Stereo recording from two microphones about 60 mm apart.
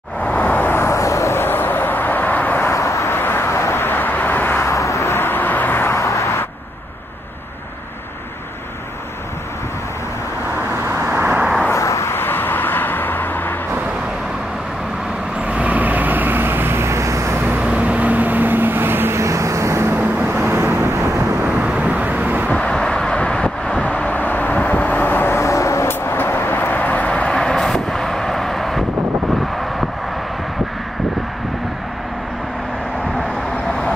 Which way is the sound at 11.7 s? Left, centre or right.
Left.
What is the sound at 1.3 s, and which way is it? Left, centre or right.
Vehicle, left.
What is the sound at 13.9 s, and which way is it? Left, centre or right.
Vehicle, centre.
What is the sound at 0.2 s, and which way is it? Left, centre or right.
Vehicle, left.